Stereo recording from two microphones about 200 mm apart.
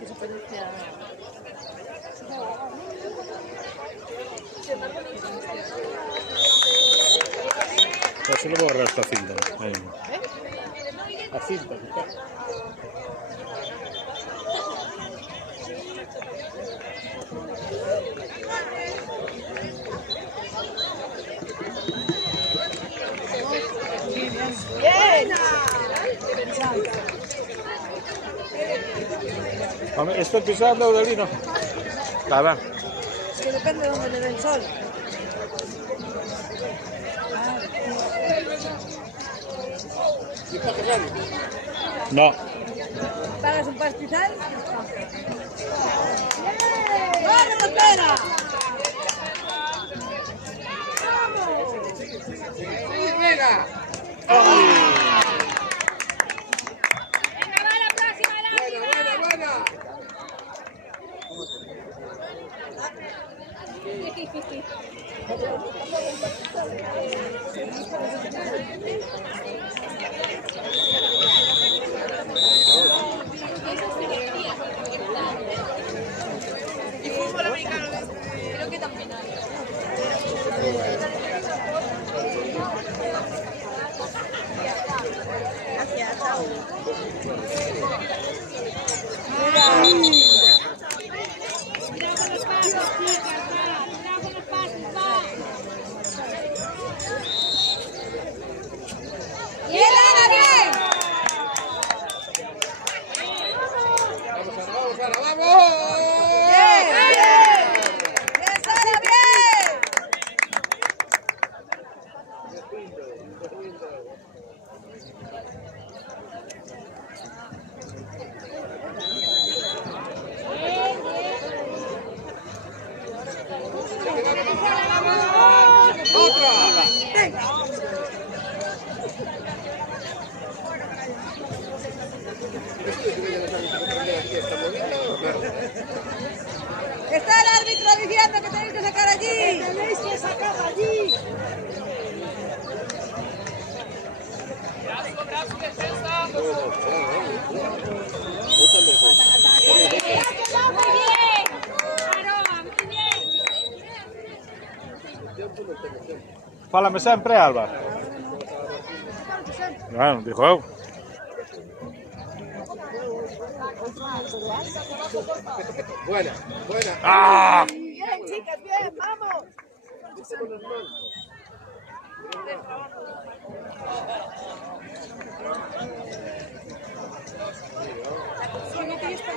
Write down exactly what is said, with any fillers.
是不是天啊？Tässä on vuorosta siltä. Ei. Ah, siltä. ¿Esto es pisado, Adelino? Nada. Es que depende de dónde le dé el sol. No. ¿Pagas un pastizal? ¡Vamos, espera! ¡Vamos! ¡Sí, venga! Y fútbol americano, creo que también hay. Gracias, chao. Está el árbitro diciendo que tenéis que sacar allí. Tenéis que sacar allí. Brazo, brazo, defensa. Muy bien. Aroa, muy bien. Fálame sempre, Alba. Bueno, dijo eu. Buena, buena. ¡Ah! Bien, chicas, bien, vamos.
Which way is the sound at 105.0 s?
50° right (ahead or behind).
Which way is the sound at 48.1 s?
35° right (ahead or behind).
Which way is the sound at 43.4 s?
50° right (ahead or behind).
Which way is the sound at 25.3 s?
55° right (ahead or behind).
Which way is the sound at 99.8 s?
50° right (ahead or behind).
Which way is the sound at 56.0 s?
45° right (ahead or behind).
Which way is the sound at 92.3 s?
40° right (ahead or behind).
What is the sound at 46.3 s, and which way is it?
Run, 35° right (ahead or behind).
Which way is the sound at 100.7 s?
35° right (ahead or behind).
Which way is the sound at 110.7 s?
40° right (ahead or behind).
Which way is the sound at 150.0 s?
30° right (ahead or behind).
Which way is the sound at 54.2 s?
40° right (ahead or behind).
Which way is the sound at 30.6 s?
20° right (ahead or behind).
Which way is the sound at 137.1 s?
50° right (ahead or behind).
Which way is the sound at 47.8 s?
50° right (ahead or behind).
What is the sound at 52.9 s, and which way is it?
Chatter, 50° right (ahead or behind).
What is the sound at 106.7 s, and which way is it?
Crowd, 40° right (ahead or behind).